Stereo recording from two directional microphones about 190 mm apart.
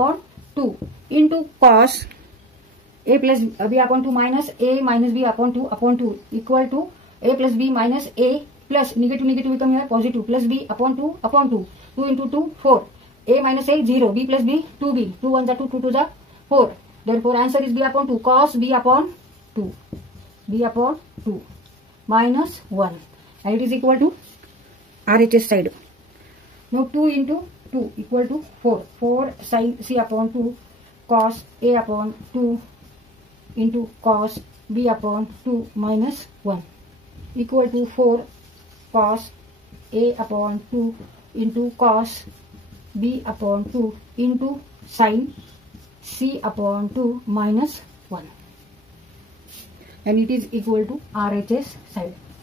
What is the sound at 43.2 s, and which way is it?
Speech, 30° right (ahead or behind).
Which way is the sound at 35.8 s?
30° right (ahead or behind).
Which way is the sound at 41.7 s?
35° right (ahead or behind).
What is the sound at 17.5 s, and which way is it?
Speech, 30° right (ahead or behind).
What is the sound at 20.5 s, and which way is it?
Speech, 30° right (ahead or behind).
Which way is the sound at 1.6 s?
55° right (ahead or behind).